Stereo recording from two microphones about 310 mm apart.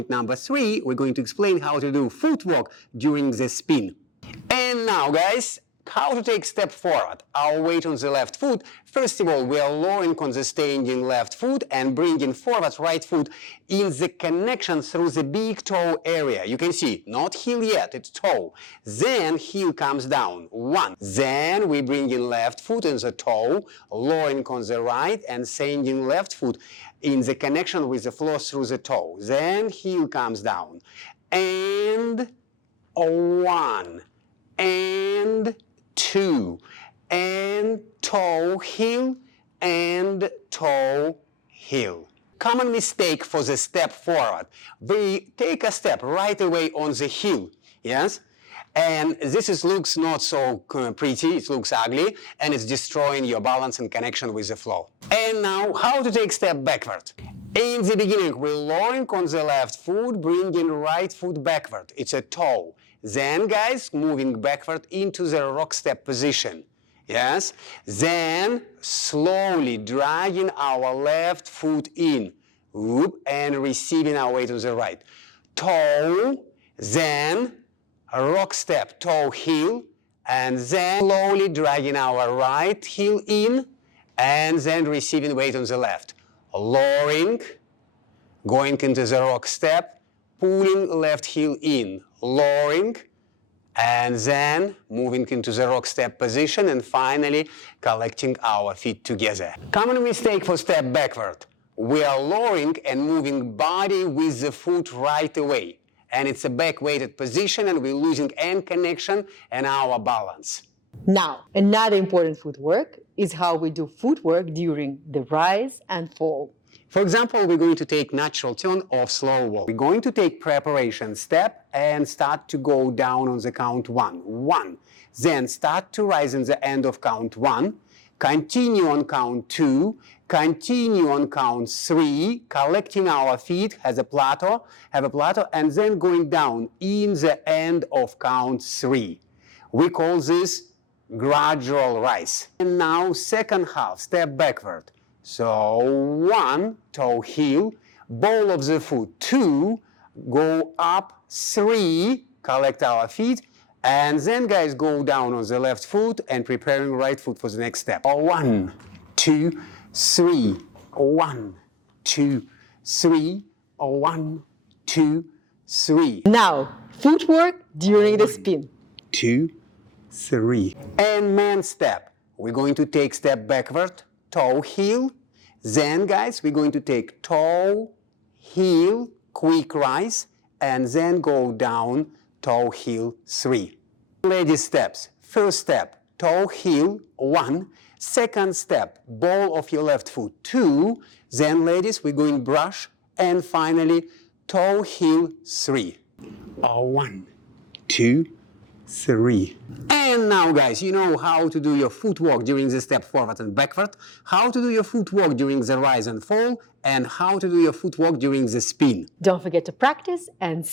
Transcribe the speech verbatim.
Number three, we're going to explain how to do footwork during the spin. And now, guys, how to take step forward. Our weight on the left foot. First of all, we are lowering on the standing left foot and bringing forward right foot in the connection through the big toe area. You can see, not heel yet, it's toe. Then heel comes down, one. Then we bring in left foot in the toe, lowering on the right and sending left foot in the connection with the floor through the toe. Then heel comes down. And one. And two, and toe, heel, and toe, heel. Common mistake for the step forward. We take a step right away on the heel, yes? And this is, looks not so pretty, it looks ugly, and it's destroying your balance and connection with the floor. And now, how to take step backward. In the beginning, we're lowering on the left foot, bringing right foot backward. It's a toe. Then, guys, moving backward into the rock step position. Yes? Then, slowly dragging our left foot in. Whoop, and receiving our weight to the right. Toe, then rock step, toe, heel, and then slowly dragging our right heel in, and then receiving weight on the left. Lowering, going into the rock step, pulling left heel in, lowering, and then moving into the rock step position, and finally collecting our feet together. Common mistake for step backward. We are lowering and moving body with the foot right away. And it's a back-weighted position, and we're losing end connection and our balance. Now, another important footwork is how we do footwork during the rise and fall. For example, we're going to take natural turn or slow walk. We're going to take preparation step and start to go down on the count one. One. Then start to rise in the end of count one. Continue on count two. Continue on count three, collecting our feet as a plateau, have a plateau, and then going down in the end of count three. We call this gradual rise. And now second half, step backward. So one, toe, heel, ball of the foot, two, go up, three, collect our feet, and then guys go down on the left foot and preparing right foot for the next step. Or one, two, three, one, two, three, one, two, three. Now, footwork during the spin. Two, three. And man step. We're going to take step backward, toe, heel. Then, guys, we're going to take toe, heel, quick rise, and then go down, toe, heel, three. Ladies steps. First step, toe, heel, one. Second step, ball of your left foot, two. Then, ladies, we're going brush, and finally, toe, heel, three. Oh, one, two, three. And now, guys, you know how to do your footwork during the step forward and backward, how to do your footwork during the rise and fall, and how to do your footwork during the spin. Don't forget to practice and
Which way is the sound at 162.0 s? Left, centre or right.
Centre.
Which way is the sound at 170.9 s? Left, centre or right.
Centre.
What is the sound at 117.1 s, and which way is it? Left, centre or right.
Speech, left.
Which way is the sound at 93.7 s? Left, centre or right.
Centre.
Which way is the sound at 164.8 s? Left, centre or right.
Centre.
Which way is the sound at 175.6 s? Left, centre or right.
Centre.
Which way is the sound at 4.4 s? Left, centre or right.
Centre.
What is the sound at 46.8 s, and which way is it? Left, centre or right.
Speech, centre.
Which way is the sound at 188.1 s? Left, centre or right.
Centre.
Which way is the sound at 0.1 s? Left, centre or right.
Left.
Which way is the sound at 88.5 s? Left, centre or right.
Centre.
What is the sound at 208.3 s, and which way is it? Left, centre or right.
Speech, left.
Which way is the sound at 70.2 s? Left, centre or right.
Centre.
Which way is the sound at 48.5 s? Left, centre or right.
Centre.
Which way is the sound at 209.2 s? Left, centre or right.
Centre.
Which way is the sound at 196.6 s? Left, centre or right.
Left.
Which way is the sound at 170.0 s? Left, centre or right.
Left.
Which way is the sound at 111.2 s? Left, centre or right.
Centre.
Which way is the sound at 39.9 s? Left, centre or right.
Centre.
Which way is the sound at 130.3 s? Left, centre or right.
Centre.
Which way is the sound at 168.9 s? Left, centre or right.
Left.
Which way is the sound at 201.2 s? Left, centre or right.
Left.